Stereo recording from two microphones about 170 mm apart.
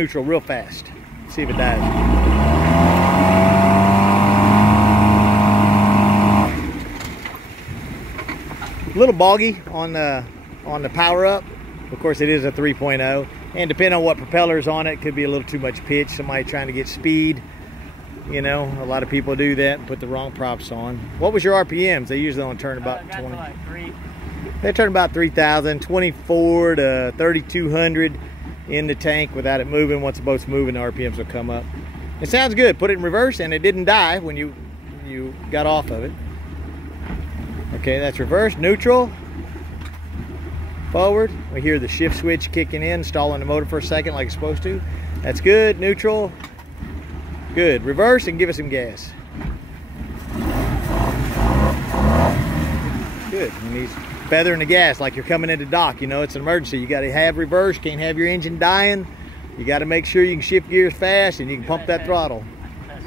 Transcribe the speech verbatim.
Neutral real fast. See if it dies. A little boggy on the on the power up. Of course, it is a three point oh, and depending on what propeller's on it, could be a little too much pitch. Somebody trying to get speed. You know, a lot of people do that and put the wrong props on. What was your R P Ms? They usually only turn about uh, twenty. Like three. They turn about three thousand, twenty-four to thirty-two hundred in the tank without it moving. Once the boat's moving, the R P Ms will come up. It sounds good. Put it in reverse, and it didn't die when you you got off of it. Okay, that's reverse, neutral, forward. We hear the shift switch kicking in, stalling the motor for a second like it's supposed to. That's good. Neutral, good. Reverse and give it some gas. Good. And he's feathering the gas like you're coming into dock. You know, it's an emergency. You got to have reverse. Can't have your engine dying. You got to make sure you can shift gears fast and you can pump that throttle.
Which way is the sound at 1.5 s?
20° left (ahead or behind).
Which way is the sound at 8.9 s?
20° left (ahead or behind).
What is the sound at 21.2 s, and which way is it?
Speech, 20° left (ahead or behind).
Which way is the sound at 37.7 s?
20° left (ahead or behind).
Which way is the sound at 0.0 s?
20° left (ahead or behind).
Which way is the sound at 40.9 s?
20° left (ahead or behind).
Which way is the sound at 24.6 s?
20° left (ahead or behind).